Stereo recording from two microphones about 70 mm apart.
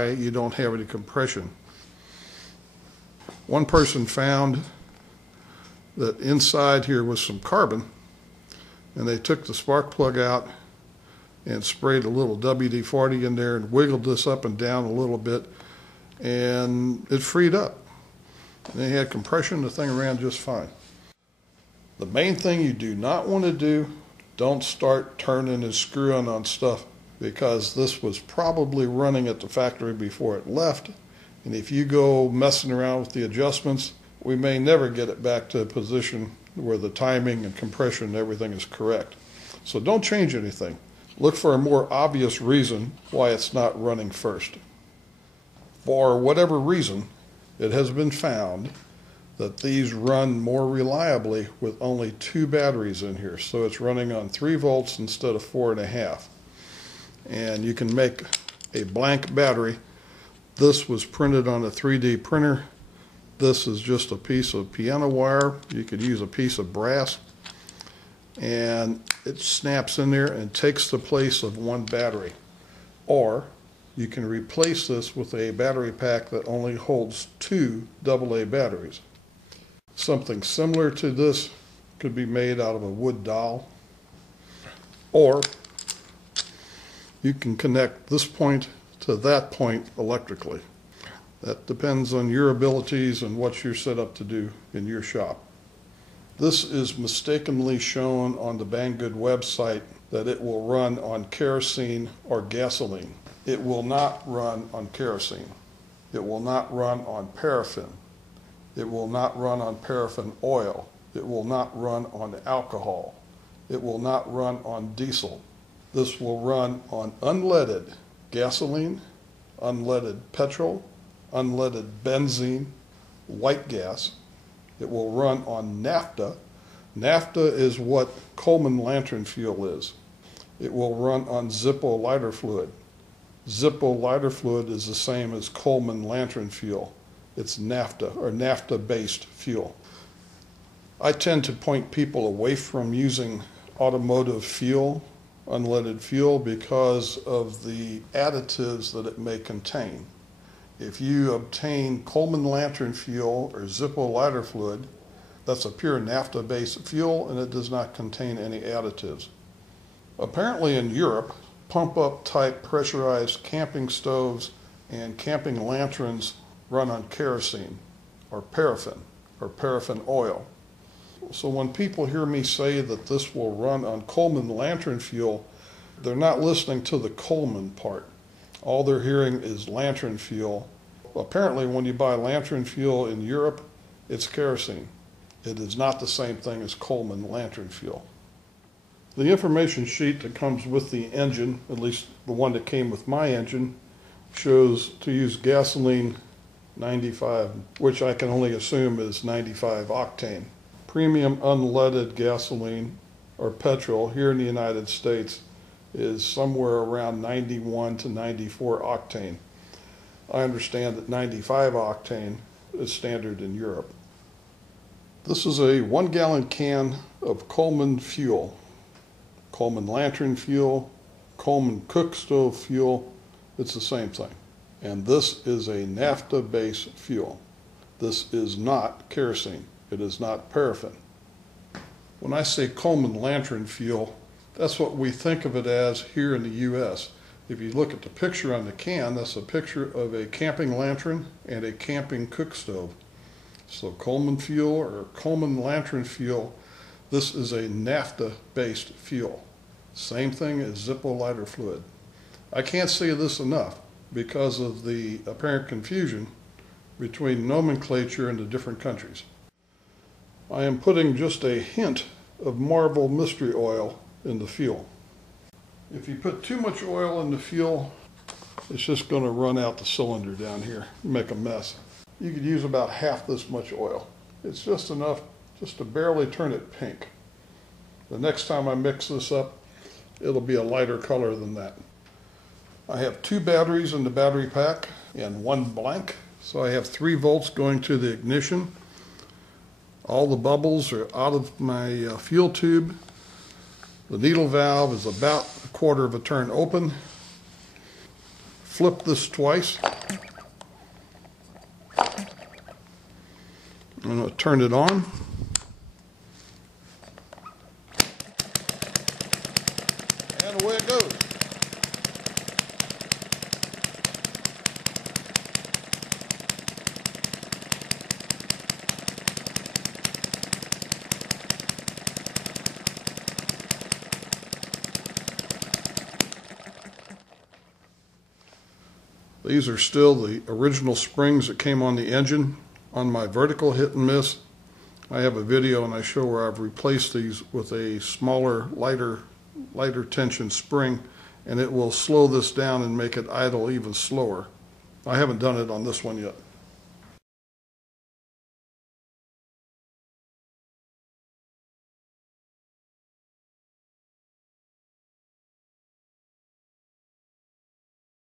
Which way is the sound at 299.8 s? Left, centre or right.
Centre.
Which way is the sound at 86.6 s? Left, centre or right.
Centre.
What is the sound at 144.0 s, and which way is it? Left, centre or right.
Speech, centre.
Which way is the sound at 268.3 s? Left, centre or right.
Centre.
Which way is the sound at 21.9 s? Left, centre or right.
Centre.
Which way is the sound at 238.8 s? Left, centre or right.
Centre.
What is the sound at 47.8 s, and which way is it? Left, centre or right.
Speech, centre.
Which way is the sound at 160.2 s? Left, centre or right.
Centre.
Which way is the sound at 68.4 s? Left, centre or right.
Centre.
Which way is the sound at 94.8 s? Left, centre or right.
Centre.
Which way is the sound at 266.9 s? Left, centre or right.
Centre.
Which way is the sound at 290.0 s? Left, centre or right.
Right.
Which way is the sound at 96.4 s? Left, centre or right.
Centre.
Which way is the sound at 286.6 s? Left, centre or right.
Centre.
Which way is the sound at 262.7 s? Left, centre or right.
Centre.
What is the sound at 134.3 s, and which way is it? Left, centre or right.
Speech, centre.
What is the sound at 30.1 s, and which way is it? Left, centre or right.
Speech, centre.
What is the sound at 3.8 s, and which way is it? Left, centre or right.
Speech, centre.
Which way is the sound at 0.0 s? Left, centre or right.
Centre.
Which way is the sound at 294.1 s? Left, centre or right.
Centre.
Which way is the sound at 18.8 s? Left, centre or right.
Right.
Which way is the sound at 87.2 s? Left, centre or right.
Centre.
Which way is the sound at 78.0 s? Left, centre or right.
Centre.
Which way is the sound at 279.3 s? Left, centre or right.
Centre.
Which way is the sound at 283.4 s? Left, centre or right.
Right.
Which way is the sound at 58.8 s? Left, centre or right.
Centre.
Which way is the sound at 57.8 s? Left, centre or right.
Centre.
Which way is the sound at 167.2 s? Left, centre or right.
Centre.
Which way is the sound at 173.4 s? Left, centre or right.
Centre.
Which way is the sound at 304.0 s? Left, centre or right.
Centre.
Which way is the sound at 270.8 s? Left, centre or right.
Centre.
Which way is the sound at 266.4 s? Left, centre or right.
Left.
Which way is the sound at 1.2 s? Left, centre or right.
Centre.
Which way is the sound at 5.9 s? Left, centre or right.
Centre.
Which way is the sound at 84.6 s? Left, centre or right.
Centre.